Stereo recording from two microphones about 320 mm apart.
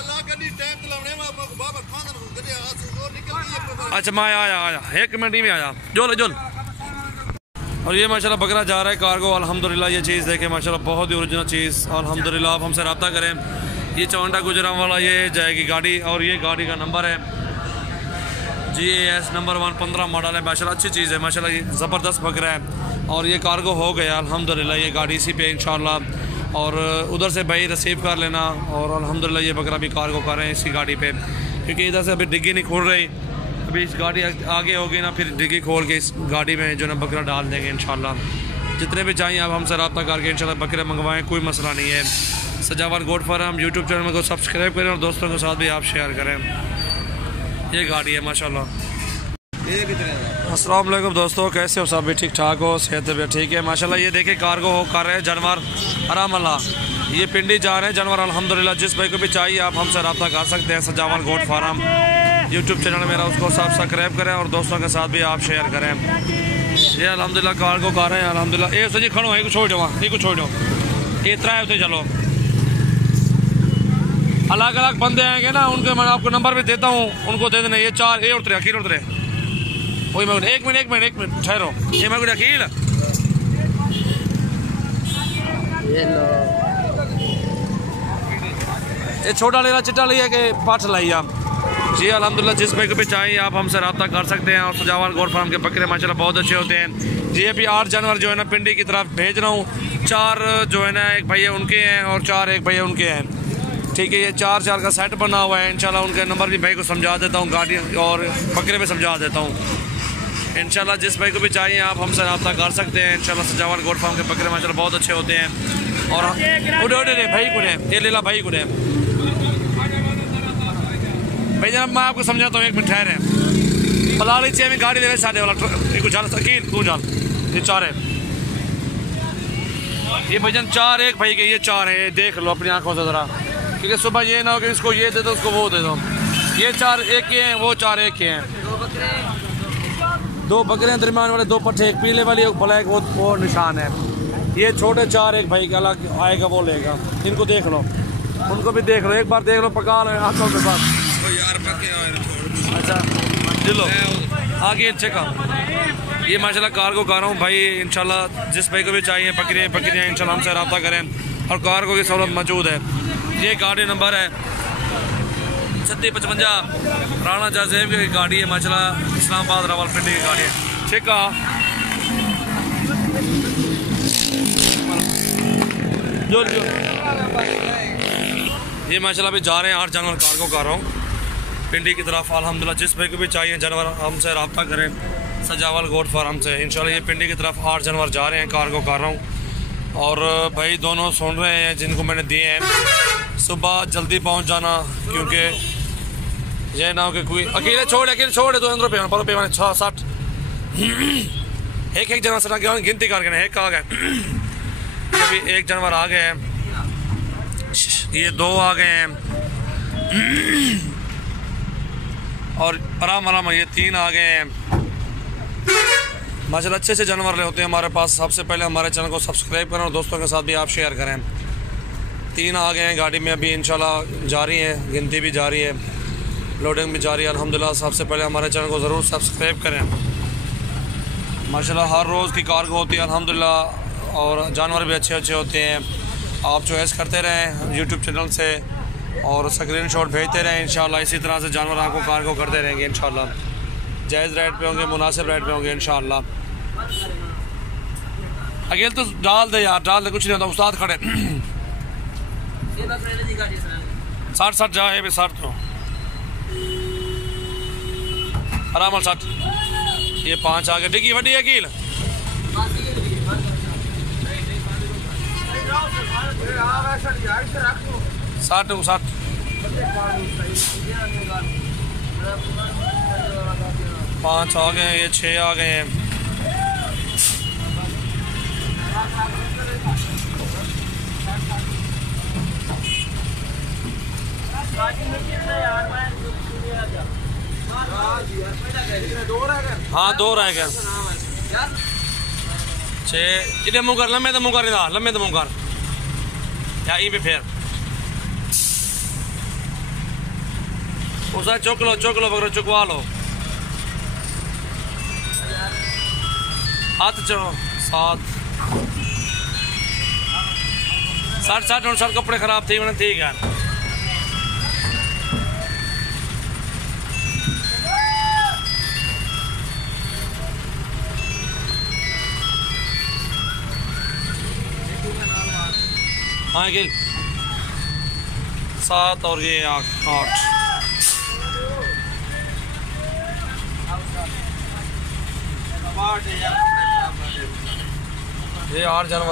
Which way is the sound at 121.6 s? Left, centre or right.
Centre.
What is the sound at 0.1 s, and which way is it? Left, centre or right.
Music, right.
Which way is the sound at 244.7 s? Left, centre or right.
Left.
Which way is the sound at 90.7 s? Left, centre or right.
Centre.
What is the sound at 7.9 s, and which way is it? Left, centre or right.
Speech, centre.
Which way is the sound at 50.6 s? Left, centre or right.
Centre.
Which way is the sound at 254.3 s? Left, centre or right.
Centre.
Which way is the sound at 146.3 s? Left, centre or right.
Left.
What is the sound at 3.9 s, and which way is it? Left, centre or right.
Speech, centre.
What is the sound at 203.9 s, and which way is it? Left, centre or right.
A man's voice, left.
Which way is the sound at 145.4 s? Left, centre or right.
Centre.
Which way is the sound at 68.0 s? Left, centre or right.
Centre.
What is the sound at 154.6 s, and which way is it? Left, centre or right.
Speech, centre.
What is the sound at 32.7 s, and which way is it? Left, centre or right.
Speech, centre.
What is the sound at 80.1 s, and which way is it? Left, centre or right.
Speech, centre.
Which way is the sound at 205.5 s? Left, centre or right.
Centre.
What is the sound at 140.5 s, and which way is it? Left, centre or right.
Speech, left.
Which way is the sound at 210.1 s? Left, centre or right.
Centre.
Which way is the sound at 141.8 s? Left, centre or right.
Centre.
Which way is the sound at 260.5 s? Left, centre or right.
Centre.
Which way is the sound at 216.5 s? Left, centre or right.
Centre.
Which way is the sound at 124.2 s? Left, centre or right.
Centre.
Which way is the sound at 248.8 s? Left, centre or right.
Centre.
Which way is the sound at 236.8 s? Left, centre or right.
Centre.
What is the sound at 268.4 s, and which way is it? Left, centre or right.
A man's voice, centre.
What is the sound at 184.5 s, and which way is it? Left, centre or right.
Speech, left.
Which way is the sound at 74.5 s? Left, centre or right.
Centre.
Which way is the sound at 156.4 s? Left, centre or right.
Centre.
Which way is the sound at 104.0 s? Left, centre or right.
Centre.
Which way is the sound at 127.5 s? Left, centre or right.
Centre.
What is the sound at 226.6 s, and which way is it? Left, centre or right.
A man's voice, centre.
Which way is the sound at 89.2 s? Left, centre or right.
Centre.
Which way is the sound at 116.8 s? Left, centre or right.
Centre.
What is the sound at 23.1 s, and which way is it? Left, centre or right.
Speech, centre.